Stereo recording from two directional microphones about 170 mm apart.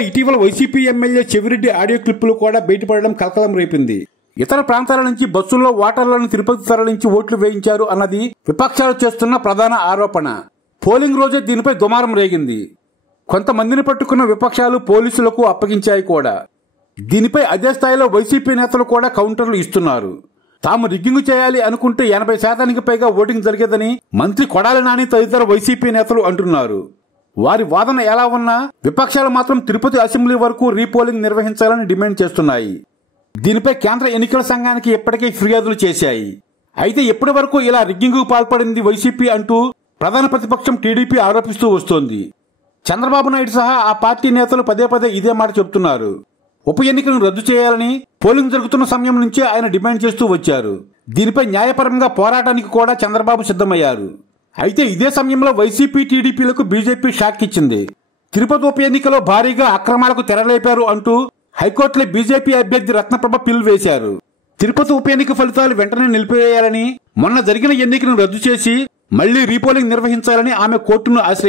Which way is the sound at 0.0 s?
50° left (ahead or behind).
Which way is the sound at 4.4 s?
30° left (ahead or behind).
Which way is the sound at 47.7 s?
35° left (ahead or behind).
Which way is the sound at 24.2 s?
30° left (ahead or behind).